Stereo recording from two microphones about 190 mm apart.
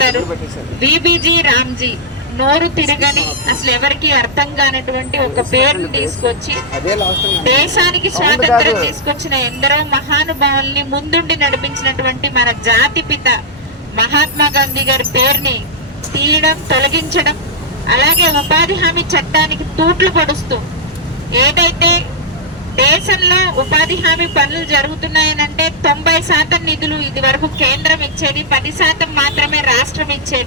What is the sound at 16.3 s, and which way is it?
A woman's voice, 65° right (ahead or behind).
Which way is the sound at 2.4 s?
60° right (ahead or behind).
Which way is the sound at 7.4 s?
65° right (ahead or behind).